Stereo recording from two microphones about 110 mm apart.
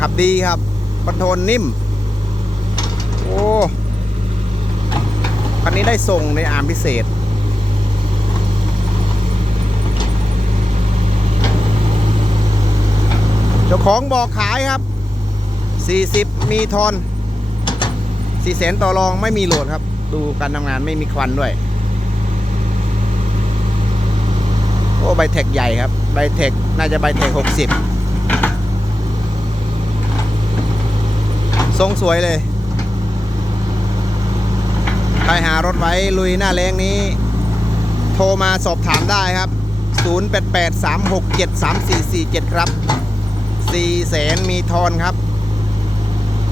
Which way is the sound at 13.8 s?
5° left (ahead or behind).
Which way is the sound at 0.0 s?
15° left (ahead or behind).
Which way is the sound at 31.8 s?
5° left (ahead or behind).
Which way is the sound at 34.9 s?
5° left (ahead or behind).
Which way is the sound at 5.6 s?
15° left (ahead or behind).